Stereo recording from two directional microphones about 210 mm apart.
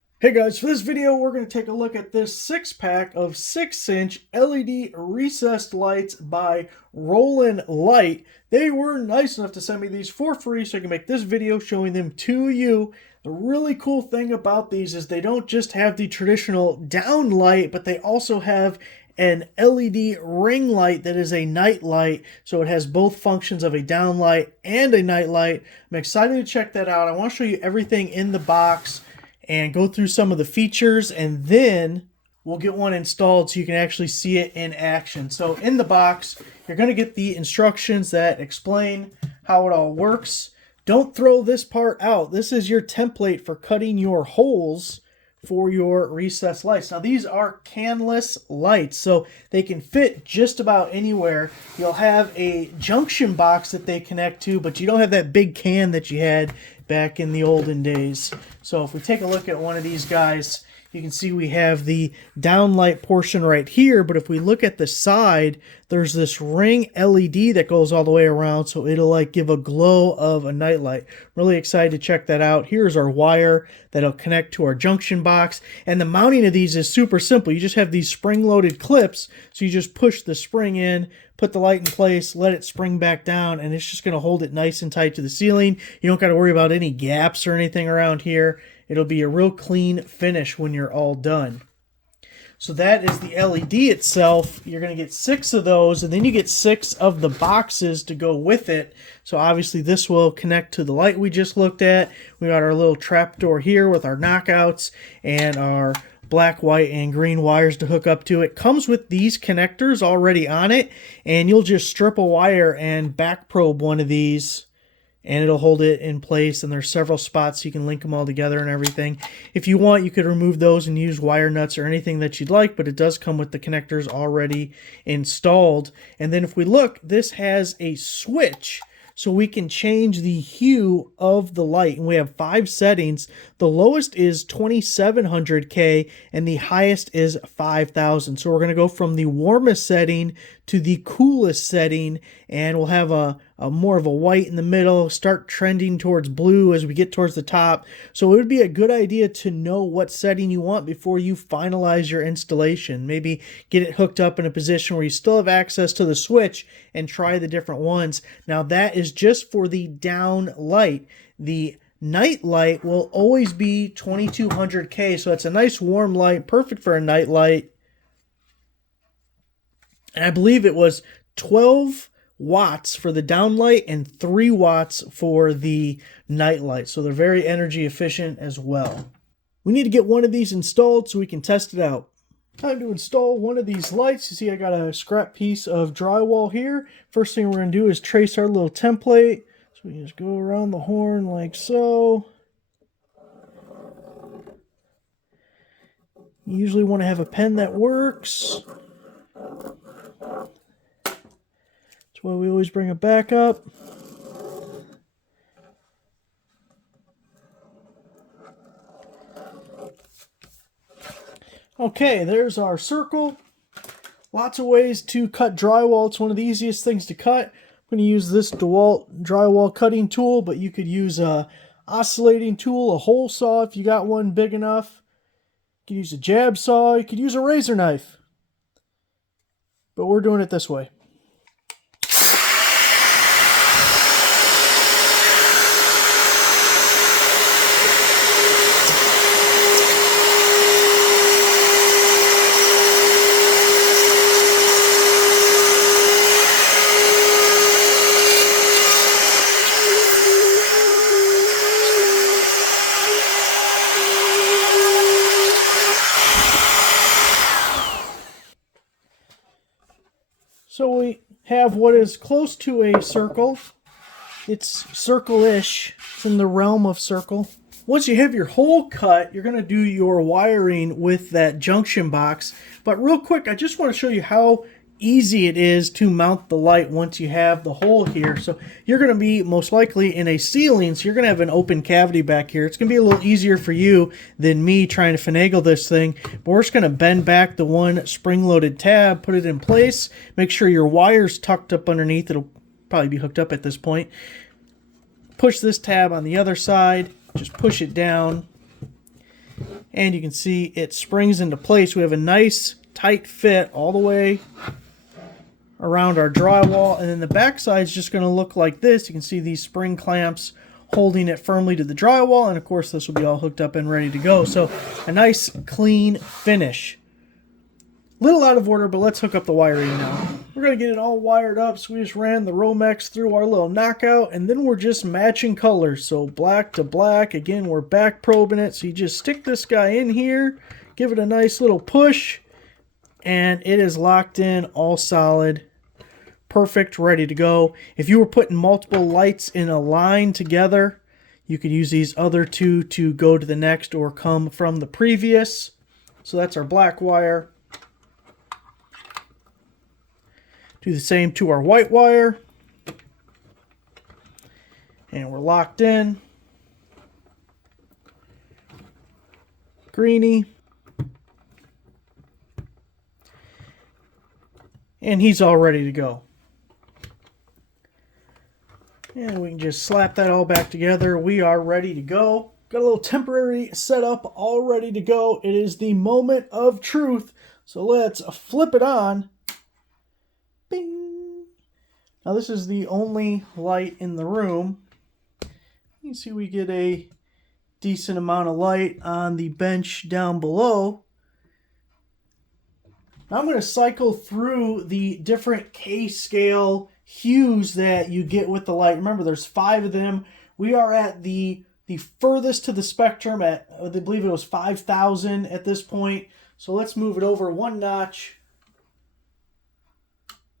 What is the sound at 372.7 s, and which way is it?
Speech, 5° right (ahead or behind).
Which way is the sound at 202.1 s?
35° left (ahead or behind).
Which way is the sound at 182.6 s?
40° left (ahead or behind).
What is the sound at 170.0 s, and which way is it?
Speech, 45° left (ahead or behind).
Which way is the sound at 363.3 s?
45° left (ahead or behind).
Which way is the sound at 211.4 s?
35° left (ahead or behind).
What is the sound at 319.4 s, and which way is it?
Speech, 45° left (ahead or behind).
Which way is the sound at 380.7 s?
20° right (ahead or behind).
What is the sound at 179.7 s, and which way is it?
Speech, 35° left (ahead or behind).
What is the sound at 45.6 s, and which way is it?
Speech, 40° left (ahead or behind).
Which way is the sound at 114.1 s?
30° left (ahead or behind).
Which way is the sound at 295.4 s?
45° left (ahead or behind).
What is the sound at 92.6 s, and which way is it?
Speech, 50° left (ahead or behind).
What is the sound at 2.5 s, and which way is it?
Speech, 50° left (ahead or behind).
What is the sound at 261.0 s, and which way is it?
Speech, 35° left (ahead or behind).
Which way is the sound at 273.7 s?
55° left (ahead or behind).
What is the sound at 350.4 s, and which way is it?
Speech, 45° left (ahead or behind).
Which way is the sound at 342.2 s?
45° left (ahead or behind).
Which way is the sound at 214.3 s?
45° left (ahead or behind).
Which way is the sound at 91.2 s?
45° left (ahead or behind).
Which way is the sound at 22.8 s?
45° left (ahead or behind).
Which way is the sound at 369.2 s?
50° left (ahead or behind).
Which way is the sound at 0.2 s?
40° left (ahead or behind).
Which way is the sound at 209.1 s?
Centre (ahead or behind).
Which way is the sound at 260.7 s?
35° left (ahead or behind).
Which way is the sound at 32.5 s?
50° left (ahead or behind).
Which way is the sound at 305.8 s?
30° left (ahead or behind).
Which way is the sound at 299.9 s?
40° left (ahead or behind).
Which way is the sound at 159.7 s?
40° left (ahead or behind).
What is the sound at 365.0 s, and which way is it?
Speech, 40° left (ahead or behind).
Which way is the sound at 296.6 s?
40° left (ahead or behind).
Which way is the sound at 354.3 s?
40° left (ahead or behind).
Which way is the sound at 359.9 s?
40° left (ahead or behind).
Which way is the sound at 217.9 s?
20° left (ahead or behind).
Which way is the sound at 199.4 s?
Centre (ahead or behind).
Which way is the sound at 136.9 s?
35° left (ahead or behind).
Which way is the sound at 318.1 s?
50° left (ahead or behind).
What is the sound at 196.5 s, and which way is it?
Speech, 35° left (ahead or behind).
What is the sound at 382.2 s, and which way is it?
Speech, 20° right (ahead or behind).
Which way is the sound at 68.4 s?
35° left (ahead or behind).